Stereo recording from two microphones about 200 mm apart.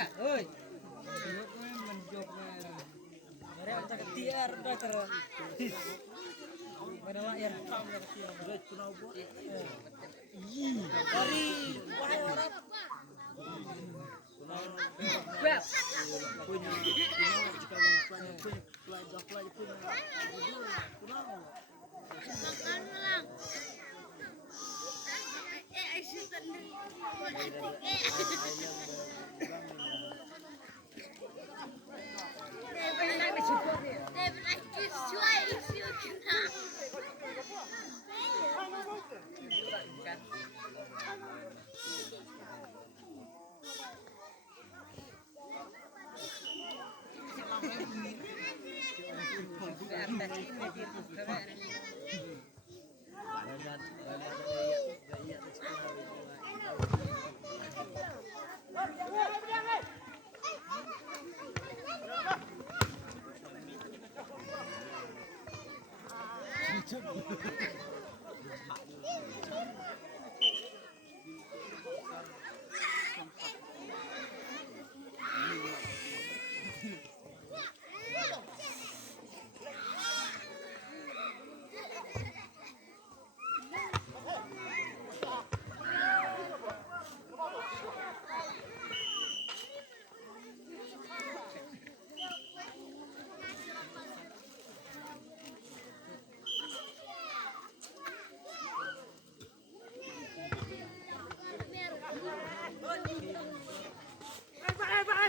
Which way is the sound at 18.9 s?
45° left (ahead or behind).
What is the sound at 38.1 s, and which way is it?
Children playing, 65° left (ahead or behind).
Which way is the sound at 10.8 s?
60° left (ahead or behind).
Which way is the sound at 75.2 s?
55° left (ahead or behind).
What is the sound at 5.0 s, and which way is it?
Speech, 60° left (ahead or behind).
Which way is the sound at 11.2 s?
35° left (ahead or behind).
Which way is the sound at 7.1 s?
40° left (ahead or behind).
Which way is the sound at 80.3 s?
60° left (ahead or behind).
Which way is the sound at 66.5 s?
55° left (ahead or behind).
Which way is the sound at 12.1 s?
55° left (ahead or behind).